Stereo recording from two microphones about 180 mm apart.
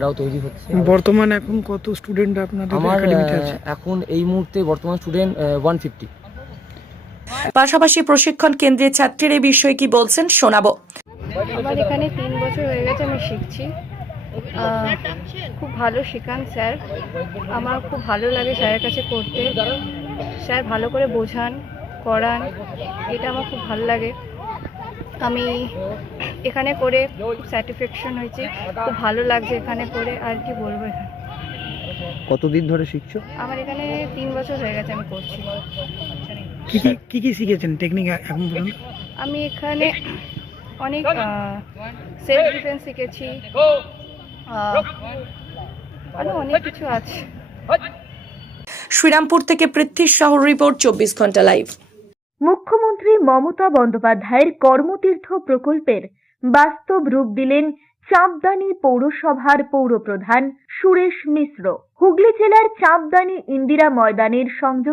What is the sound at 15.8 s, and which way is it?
Speech, 20° left (ahead or behind).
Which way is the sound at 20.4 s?
20° left (ahead or behind).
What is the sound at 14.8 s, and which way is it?
A woman's voice, 40° right (ahead or behind).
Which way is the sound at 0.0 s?
5° right (ahead or behind).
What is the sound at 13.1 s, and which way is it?
Speech, 10° right (ahead or behind).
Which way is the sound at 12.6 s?
25° left (ahead or behind).